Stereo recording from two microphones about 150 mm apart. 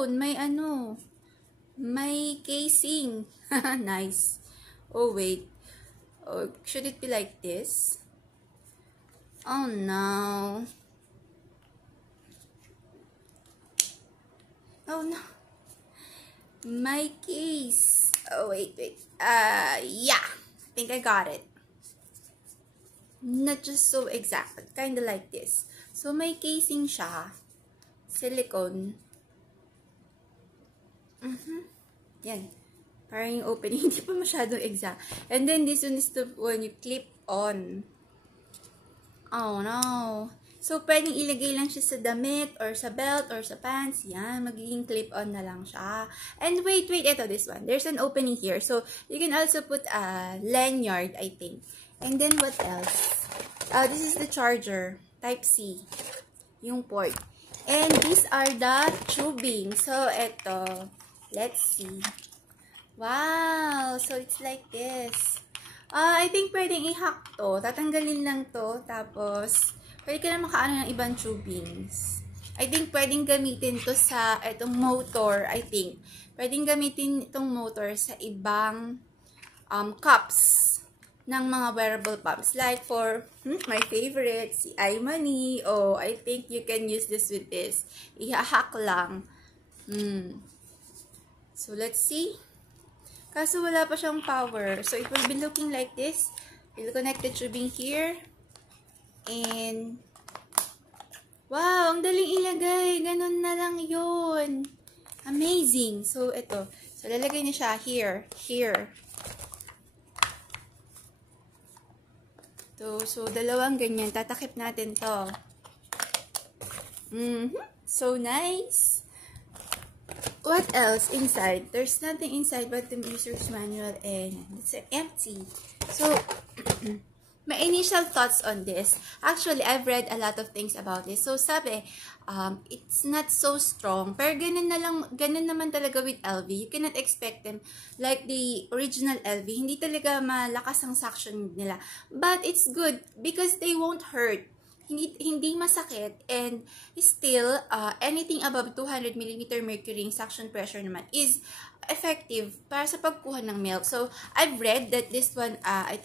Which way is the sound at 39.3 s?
Centre (ahead or behind).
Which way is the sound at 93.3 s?
5° right (ahead or behind).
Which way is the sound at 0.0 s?
Centre (ahead or behind).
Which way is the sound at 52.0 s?
15° right (ahead or behind).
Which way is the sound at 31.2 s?
10° right (ahead or behind).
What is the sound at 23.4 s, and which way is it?
A woman's voice, 5° right (ahead or behind).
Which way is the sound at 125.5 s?
25° right (ahead or behind).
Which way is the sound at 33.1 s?
10° right (ahead or behind).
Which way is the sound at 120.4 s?
20° right (ahead or behind).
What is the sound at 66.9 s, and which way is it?
A woman's voice, 5° right (ahead or behind).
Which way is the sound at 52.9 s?
40° right (ahead or behind).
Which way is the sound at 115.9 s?
Centre (ahead or behind).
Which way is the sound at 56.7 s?
20° right (ahead or behind).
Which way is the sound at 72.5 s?
5° right (ahead or behind).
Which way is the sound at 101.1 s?
Centre (ahead or behind).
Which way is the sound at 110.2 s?
45° left (ahead or behind).